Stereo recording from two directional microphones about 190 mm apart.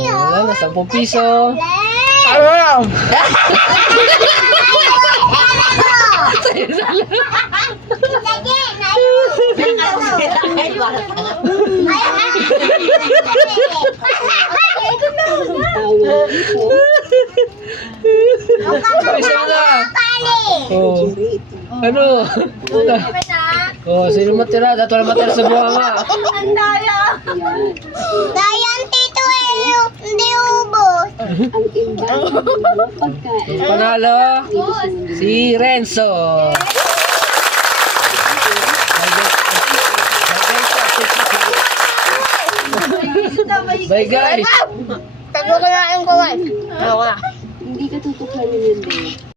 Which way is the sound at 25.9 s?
20° left (ahead or behind).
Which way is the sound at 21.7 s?
45° right (ahead or behind).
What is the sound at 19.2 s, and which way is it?
Children playing, 45° right (ahead or behind).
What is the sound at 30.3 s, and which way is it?
Child singing, 15° left (ahead or behind).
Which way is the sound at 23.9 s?
40° right (ahead or behind).